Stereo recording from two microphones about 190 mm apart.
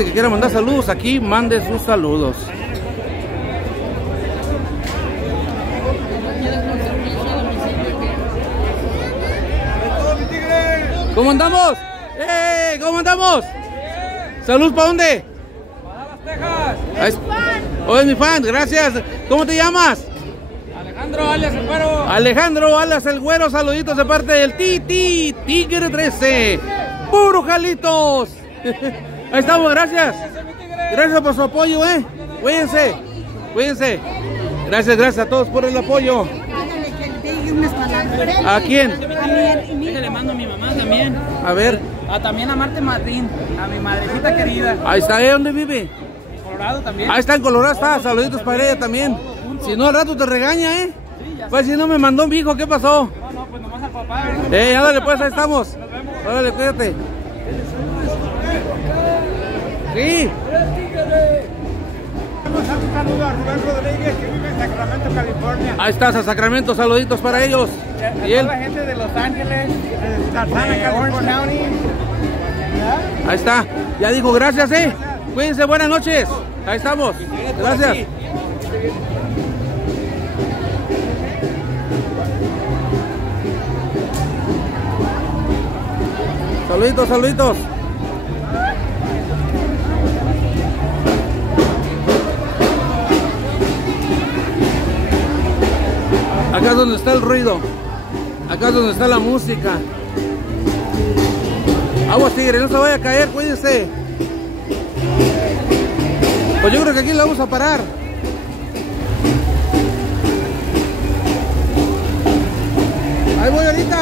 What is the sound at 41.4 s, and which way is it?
A man's voice, 15° left (ahead or behind).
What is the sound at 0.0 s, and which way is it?
Speech, 15° left (ahead or behind).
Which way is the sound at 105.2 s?
45° left (ahead or behind).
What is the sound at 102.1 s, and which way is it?
Speech, 15° left (ahead or behind).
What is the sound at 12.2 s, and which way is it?
A man's voice, 5° left (ahead or behind).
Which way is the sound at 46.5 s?
15° left (ahead or behind).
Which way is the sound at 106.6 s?
15° left (ahead or behind).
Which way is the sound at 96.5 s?
15° left (ahead or behind).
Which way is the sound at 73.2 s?
5° left (ahead or behind).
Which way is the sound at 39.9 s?
55° left (ahead or behind).